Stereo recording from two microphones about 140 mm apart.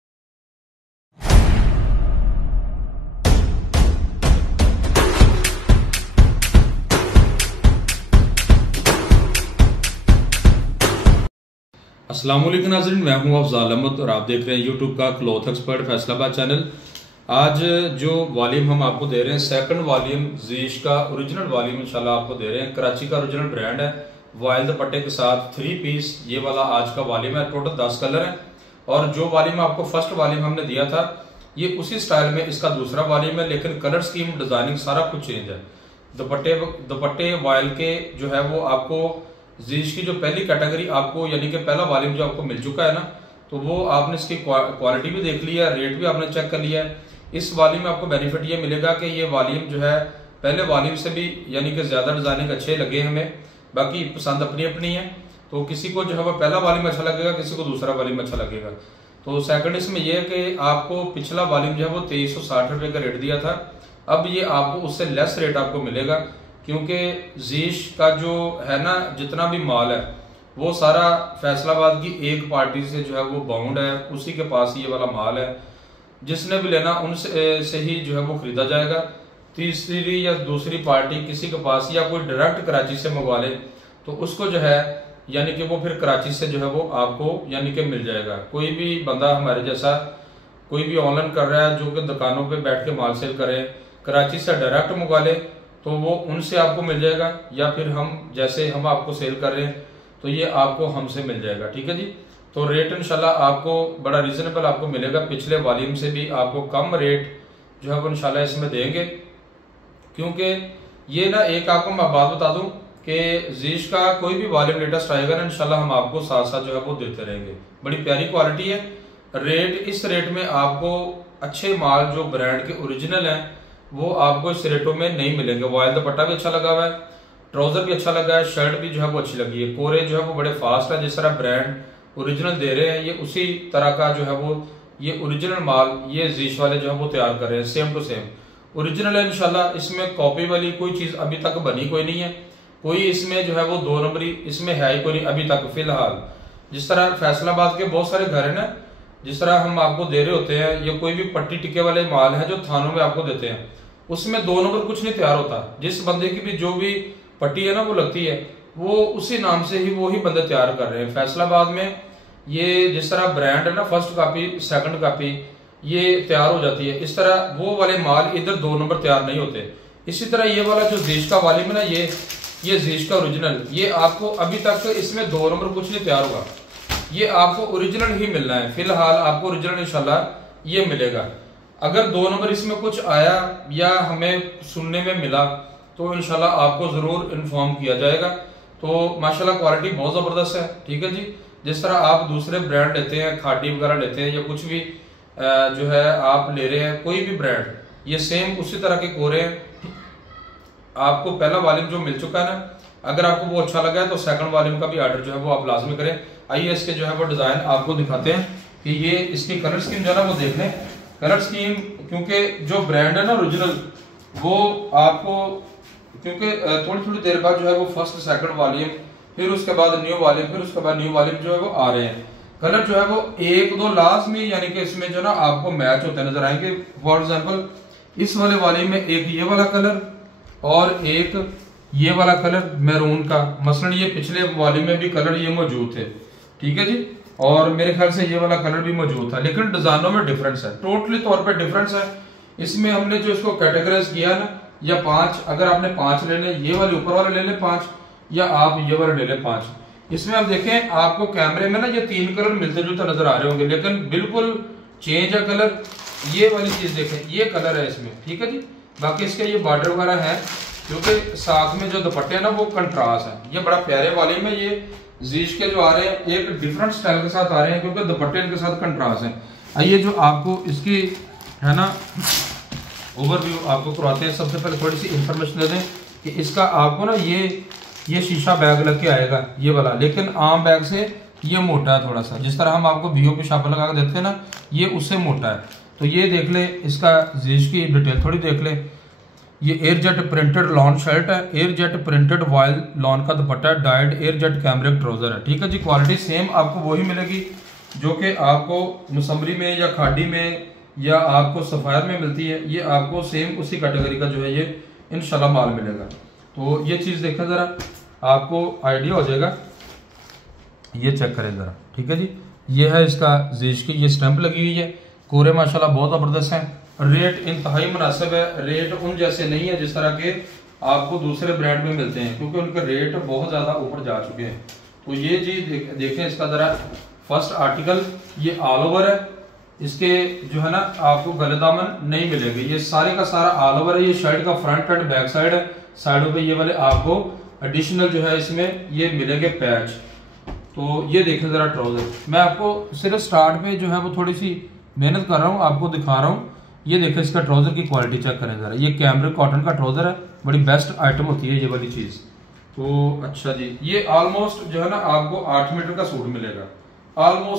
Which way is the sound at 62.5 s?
Centre (ahead or behind).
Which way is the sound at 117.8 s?
5° right (ahead or behind).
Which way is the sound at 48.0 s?
Centre (ahead or behind).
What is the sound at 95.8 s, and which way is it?
Speech, 5° right (ahead or behind).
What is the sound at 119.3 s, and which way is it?
A man's voice, 5° right (ahead or behind).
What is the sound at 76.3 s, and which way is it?
A man's voice, centre (ahead or behind).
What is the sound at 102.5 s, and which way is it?
Speech, 10° right (ahead or behind).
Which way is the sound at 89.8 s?
5° right (ahead or behind).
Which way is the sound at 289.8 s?
25° right (ahead or behind).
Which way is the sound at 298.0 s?
Centre (ahead or behind).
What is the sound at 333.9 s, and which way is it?
Speech, 25° right (ahead or behind).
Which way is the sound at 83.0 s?
5° right (ahead or behind).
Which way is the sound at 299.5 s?
20° right (ahead or behind).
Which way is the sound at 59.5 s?
Centre (ahead or behind).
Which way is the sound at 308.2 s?
5° right (ahead or behind).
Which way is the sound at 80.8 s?
5° right (ahead or behind).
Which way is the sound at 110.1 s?
5° right (ahead or behind).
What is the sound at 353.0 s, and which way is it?
Speech, 10° right (ahead or behind).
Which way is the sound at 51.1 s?
5° right (ahead or behind).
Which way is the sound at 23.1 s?
5° right (ahead or behind).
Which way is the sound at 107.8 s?
10° right (ahead or behind).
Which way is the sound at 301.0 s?
15° right (ahead or behind).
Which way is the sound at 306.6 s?
5° right (ahead or behind).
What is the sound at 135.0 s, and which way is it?
A man's voice, 10° right (ahead or behind).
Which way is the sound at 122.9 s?
10° right (ahead or behind).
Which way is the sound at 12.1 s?
5° right (ahead or behind).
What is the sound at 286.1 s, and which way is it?
Speech, 25° right (ahead or behind).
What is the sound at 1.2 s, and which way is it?
Whoosh, centre (ahead or behind).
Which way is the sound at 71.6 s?
Centre (ahead or behind).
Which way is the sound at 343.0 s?
35° right (ahead or behind).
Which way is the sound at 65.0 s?
Centre (ahead or behind).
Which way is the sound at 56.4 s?
Centre (ahead or behind).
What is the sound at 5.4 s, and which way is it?
Music, centre (ahead or behind).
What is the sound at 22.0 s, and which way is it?
A man's voice, 5° right (ahead or behind).